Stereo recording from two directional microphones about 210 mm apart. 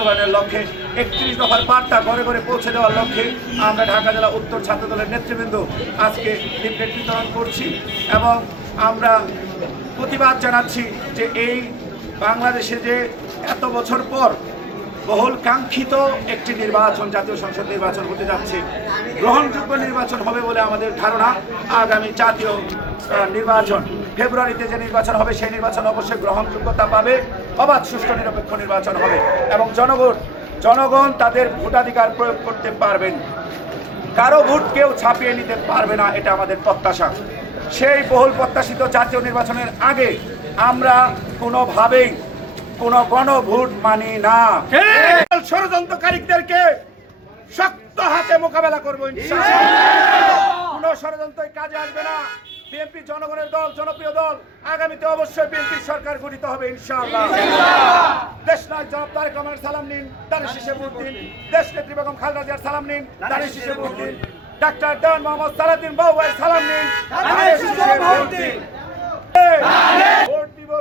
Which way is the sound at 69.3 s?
10° right (ahead or behind).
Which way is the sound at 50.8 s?
10° right (ahead or behind).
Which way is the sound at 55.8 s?
5° left (ahead or behind).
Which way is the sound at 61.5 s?
10° right (ahead or behind).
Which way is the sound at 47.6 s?
10° right (ahead or behind).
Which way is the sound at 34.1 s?
15° right (ahead or behind).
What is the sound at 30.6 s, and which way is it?
A man's voice, 10° right (ahead or behind).